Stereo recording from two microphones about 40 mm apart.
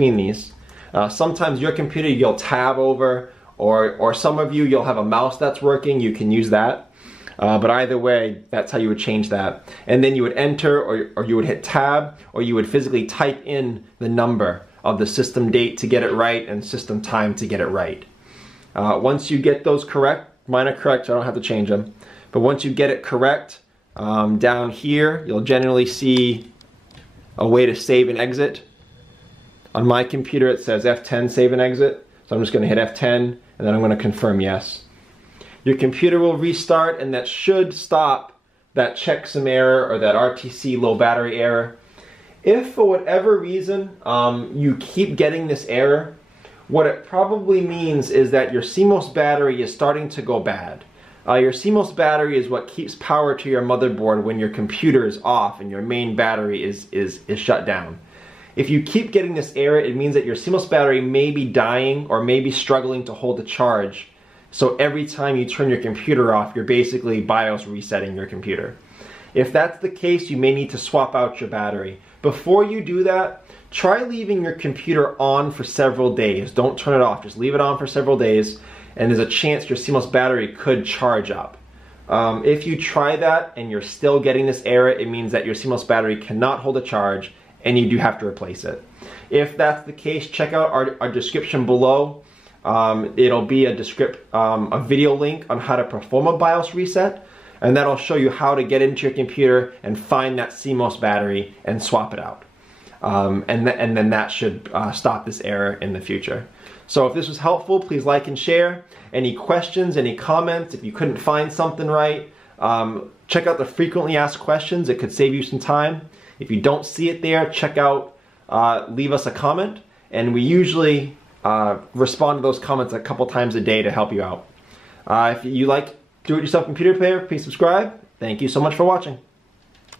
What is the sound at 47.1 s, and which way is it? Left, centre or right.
Speech, centre.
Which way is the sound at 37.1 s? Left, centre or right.
Right.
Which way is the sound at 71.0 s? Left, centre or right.
Centre.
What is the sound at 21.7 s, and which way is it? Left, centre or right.
Speech, right.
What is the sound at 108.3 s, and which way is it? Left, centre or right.
Speech, right.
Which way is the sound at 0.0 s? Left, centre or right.
Right.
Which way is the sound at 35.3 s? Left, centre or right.
Right.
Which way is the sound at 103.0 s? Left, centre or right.
Right.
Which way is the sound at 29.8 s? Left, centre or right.
Centre.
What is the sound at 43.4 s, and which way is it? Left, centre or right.
Speech, right.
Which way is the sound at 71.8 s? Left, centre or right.
Right.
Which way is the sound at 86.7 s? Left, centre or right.
Right.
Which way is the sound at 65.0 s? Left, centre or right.
Right.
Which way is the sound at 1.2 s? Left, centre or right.
Centre.